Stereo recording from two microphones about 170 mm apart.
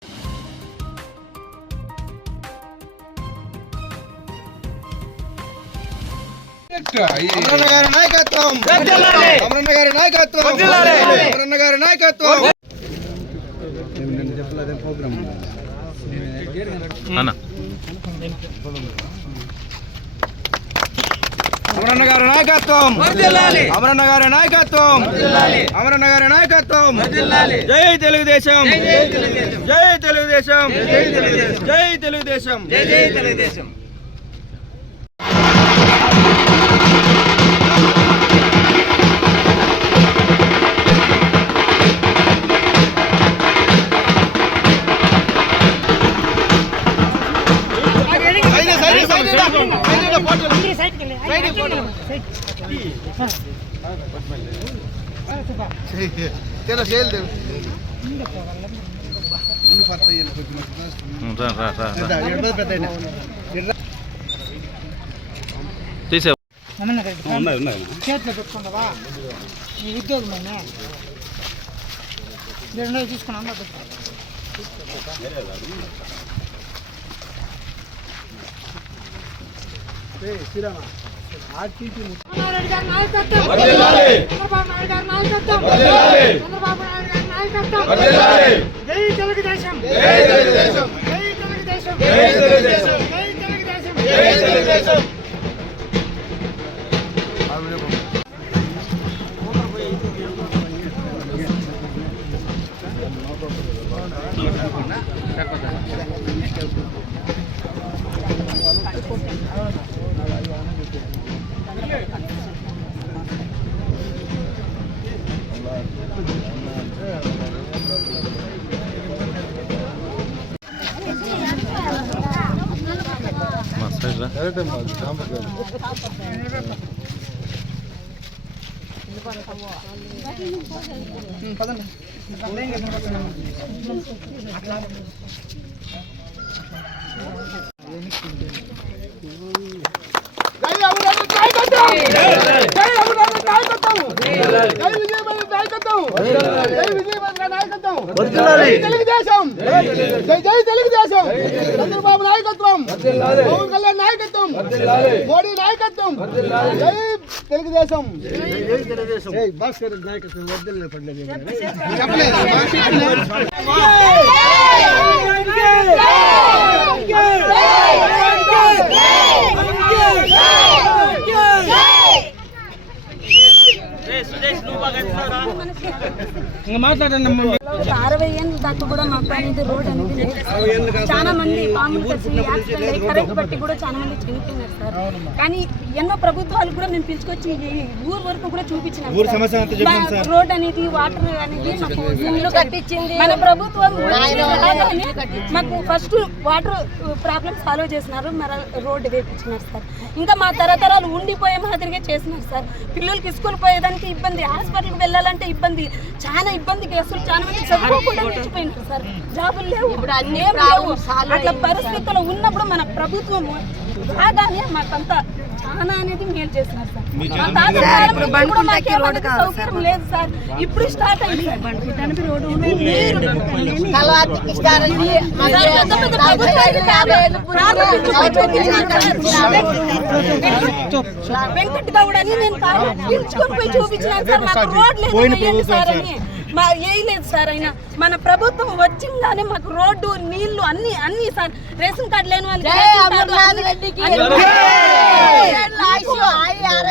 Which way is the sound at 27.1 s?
60° left (ahead or behind).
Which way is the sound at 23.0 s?
45° left (ahead or behind).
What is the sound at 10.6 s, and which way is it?
Speech, 35° right (ahead or behind).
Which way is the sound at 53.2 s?
40° right (ahead or behind).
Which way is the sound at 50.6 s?
50° right (ahead or behind).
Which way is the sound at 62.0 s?
75° right (ahead or behind).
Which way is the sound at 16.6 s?
70° left (ahead or behind).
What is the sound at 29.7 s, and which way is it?
A man's voice, 20° left (ahead or behind).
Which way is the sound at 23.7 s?
25° left (ahead or behind).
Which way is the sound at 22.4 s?
25° left (ahead or behind).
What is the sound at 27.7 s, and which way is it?
A man's voice, 40° left (ahead or behind).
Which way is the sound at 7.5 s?
25° right (ahead or behind).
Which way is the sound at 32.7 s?
35° left (ahead or behind).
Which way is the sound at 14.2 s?
60° left (ahead or behind).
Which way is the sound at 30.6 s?
55° left (ahead or behind).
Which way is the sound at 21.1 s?
10° left (ahead or behind).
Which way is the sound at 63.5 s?
50° right (ahead or behind).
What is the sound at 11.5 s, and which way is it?
Speech, 55° right (ahead or behind).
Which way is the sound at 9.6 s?
50° right (ahead or behind).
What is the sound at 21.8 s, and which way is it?
Speech, 30° left (ahead or behind).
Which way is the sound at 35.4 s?
10° left (ahead or behind).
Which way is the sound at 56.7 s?
25° right (ahead or behind).